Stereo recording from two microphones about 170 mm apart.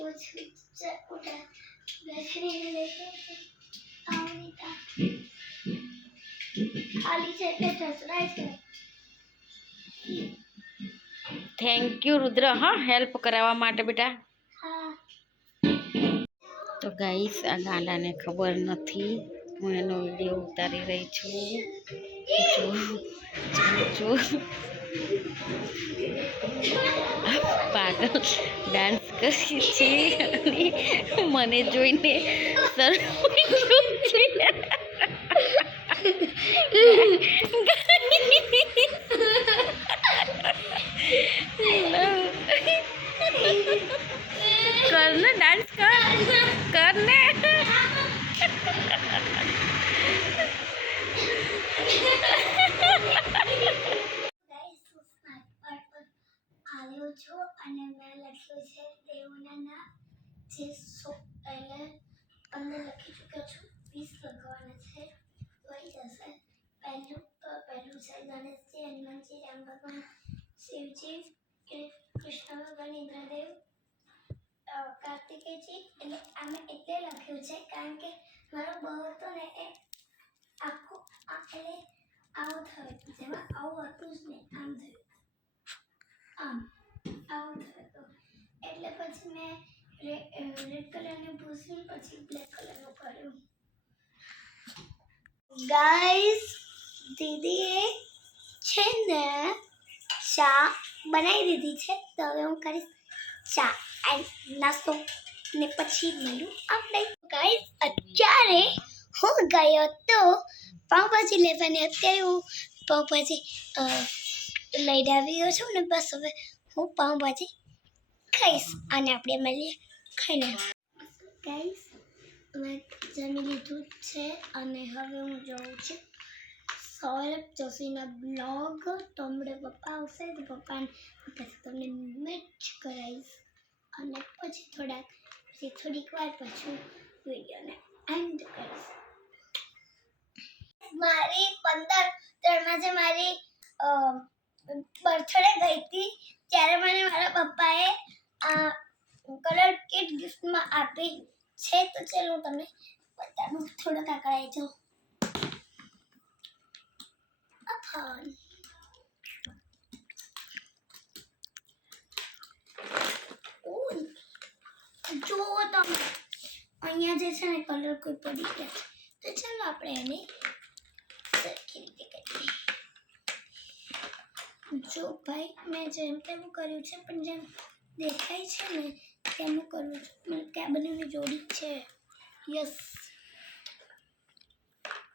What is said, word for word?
ওটা ব্যাটারি লেগে আমি তা খালি সেটা রাইট थैंक यू रुद्र हाँ हेल्प करावा माटे बेटा हाँ तो गाइस आ गांडा ने खबर नहीं हूँ एनो वीडियो उतारी रही छूँ जो जो पागल डांस करी छे मने जोईने सर करना डांस कर करने છો અને મેં લખ્યું છે દેવના નામ જે સો પહેલે પંદર લખી ચૂક્યો છું વીસ લખવાના છે થઈ જશે પહેલું તો પહેલું છે ગણેશજી હનુમાનજી રામ ભગવાન શિવજી કૃષ્ણ ભગવાન ઇન્દ્રદેવ કાર્તિકેયજી એટલે આમે એટલે લખ્યું છે કારણ કે મારો બહુ હતો ને એ આખું એટલે આવું થયું જેમાં આવું હતું જ નહીં આમ થયું આમ આવું થયું એટલે પછી મેં રેડ કલરને ભૂસી પછી બ્લેક કલરનું કર્યું ગાઈસ દીદીએ છે ને ચા બનાવી દીધી છે તો હવે હું કરીશ ચા એન્ડ નાસ્તો ને પછી મળ્યું આપણે ગાઈસ અત્યારે હું ગયો તો પાઉંભાજી લેવાની અત્યારે હું પાઉંભાજી લઈને આવ્યો છું ને બસ હવે હું પાઉંભાજી ખાઈશ અને આપણે મળીએ ખાઈને ગાઈસ મેં જમી લીધું છે અને હવે હું જાઉં છું સૌરભ જોશીના બ્લોગ તો હમણાં પપ્પા આવશે તો પપ્પાને પછી તમને મેચ કરાવીશ અને પછી થોડાક પછી થોડીક વાર પછી વિડીયોને એન્ડ કરીશ મારી પંદર ત્રણમાં જે મારી બર્થડે ગઈ હતી ત્યારે મને મારા પપ્પાએ આ કલર કિટ ગિફ્ટમાં આપી છે તો ચાલો હું તમને બતાવું થોડુંક આગળ આવી જાઉં અફાન જો તમે અહીંયા જે છે ને કલર કોઈ પડી ગયા છે તો ચાલો આપણે એને સરખી રીતે કરીએ જો ભાઈ મેં જેમ તેમ કર્યું છે પણ જેમ દેખાય છે ને તેમ કરું છું મને કે બંનેની જોડી છે યસ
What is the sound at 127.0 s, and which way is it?
A woman's voice, 25° right (ahead or behind).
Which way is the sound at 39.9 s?
Centre (ahead or behind).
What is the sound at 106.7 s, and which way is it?
A child's voice, centre (ahead or behind).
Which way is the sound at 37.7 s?
5° left (ahead or behind).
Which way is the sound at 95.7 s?
5° left (ahead or behind).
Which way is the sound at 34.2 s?
10° right (ahead or behind).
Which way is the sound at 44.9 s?
5° right (ahead or behind).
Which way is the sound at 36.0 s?
15° right (ahead or behind).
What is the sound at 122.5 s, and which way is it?
Speech, 20° right (ahead or behind).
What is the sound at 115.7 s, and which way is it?
A child's voice, 5° left (ahead or behind).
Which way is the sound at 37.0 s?
10° right (ahead or behind).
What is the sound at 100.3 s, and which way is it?
Child singing, 5° left (ahead or behind).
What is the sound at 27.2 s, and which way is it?
A woman's voice, centre (ahead or behind).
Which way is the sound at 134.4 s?
20° right (ahead or behind).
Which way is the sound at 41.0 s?
Centre (ahead or behind).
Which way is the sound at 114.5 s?
Centre (ahead or behind).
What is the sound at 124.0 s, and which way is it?
A woman's voice, 20° right (ahead or behind).